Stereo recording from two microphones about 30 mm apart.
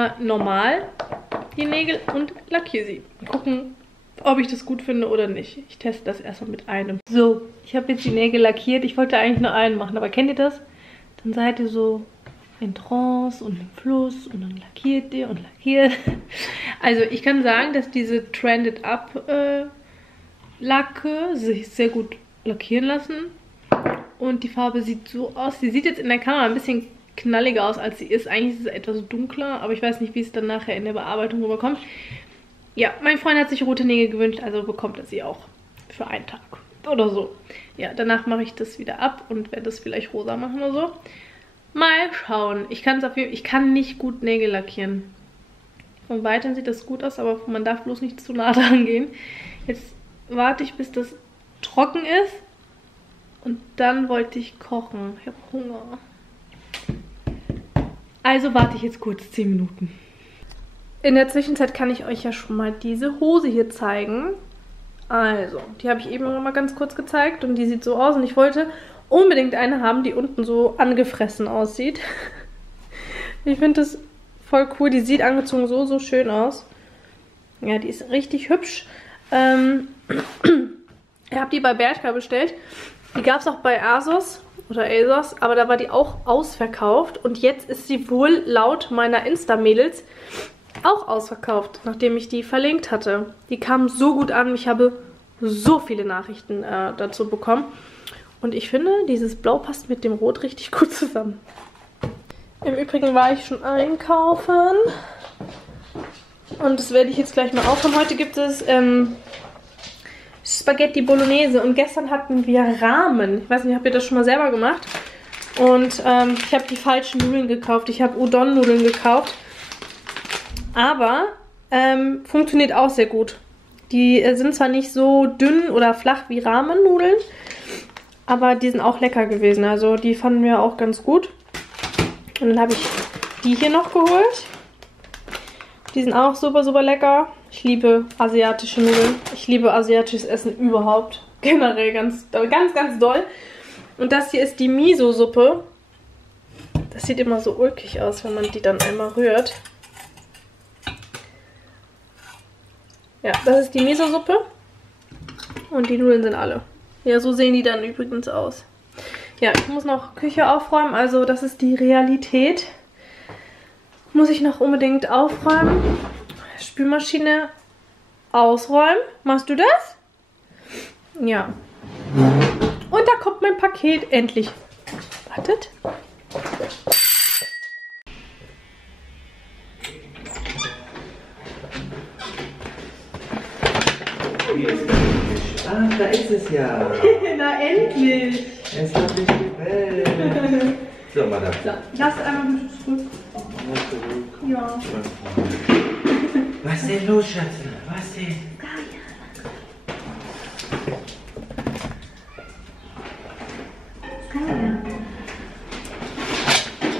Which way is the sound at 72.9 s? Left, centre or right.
Centre.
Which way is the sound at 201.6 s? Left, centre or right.
Left.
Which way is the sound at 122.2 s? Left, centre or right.
Centre.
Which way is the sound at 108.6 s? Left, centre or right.
Centre.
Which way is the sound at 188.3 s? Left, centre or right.
Centre.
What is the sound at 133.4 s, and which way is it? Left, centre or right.
Speech, left.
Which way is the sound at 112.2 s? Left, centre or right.
Centre.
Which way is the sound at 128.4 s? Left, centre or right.
Centre.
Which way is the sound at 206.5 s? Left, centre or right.
Centre.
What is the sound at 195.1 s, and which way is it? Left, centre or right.
A woman's voice, centre.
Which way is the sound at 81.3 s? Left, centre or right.
Centre.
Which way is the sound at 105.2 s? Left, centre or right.
Centre.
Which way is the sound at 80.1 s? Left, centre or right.
Centre.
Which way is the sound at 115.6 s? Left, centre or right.
Centre.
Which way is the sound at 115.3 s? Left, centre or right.
Left.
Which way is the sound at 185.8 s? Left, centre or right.
Centre.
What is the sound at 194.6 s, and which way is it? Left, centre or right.
Speech, left.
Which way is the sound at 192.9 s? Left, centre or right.
Centre.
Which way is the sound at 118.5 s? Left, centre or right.
Centre.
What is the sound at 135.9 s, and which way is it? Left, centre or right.
Speech, centre.